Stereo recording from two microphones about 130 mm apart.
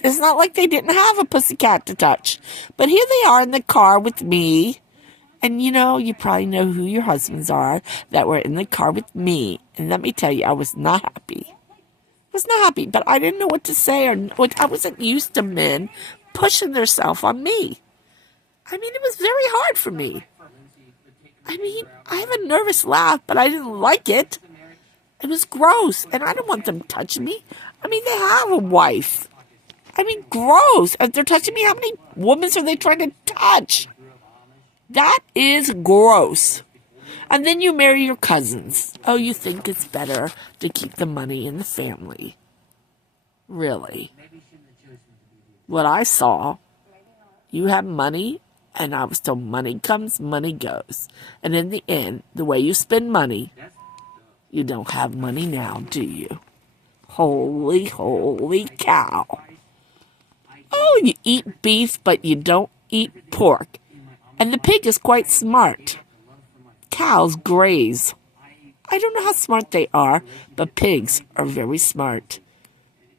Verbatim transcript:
It's not like they didn't have a pussycat to touch. But here they are in the car with me. And, you know, you probably know who your husbands are that were in the car with me. And let me tell you, I was not happy. I was not happy, but I didn't know what to say. Or what, I wasn't used to men pushing themselves on me. I mean, it was very hard for me. I mean, I have a nervous laugh, but I didn't like it. It was gross, and I don't want them touching me. I mean, they have a wife. I mean, gross. If they're touching me, how many women are they trying to touch? That is gross. And then you marry your cousins. Oh, you think it's better to keep the money in the family. Really? What I saw, you have money, and I was told money comes, money goes. And in the end, the way you spend money, you don't have money now, do you? Holy, holy cow. Oh, you eat beef, but you don't eat pork. And the pig is quite smart. Cows graze. I don't know how smart they are, but pigs are very smart.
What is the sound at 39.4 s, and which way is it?
Speech, 30° left (ahead or behind).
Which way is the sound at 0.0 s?
50° left (ahead or behind).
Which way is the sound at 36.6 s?
60° left (ahead or behind).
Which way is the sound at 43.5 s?
40° left (ahead or behind).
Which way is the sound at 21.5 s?
30° left (ahead or behind).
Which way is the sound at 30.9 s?
55° left (ahead or behind).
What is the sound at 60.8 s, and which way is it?
A woman's voice, 45° left (ahead or behind).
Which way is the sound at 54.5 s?
40° left (ahead or behind).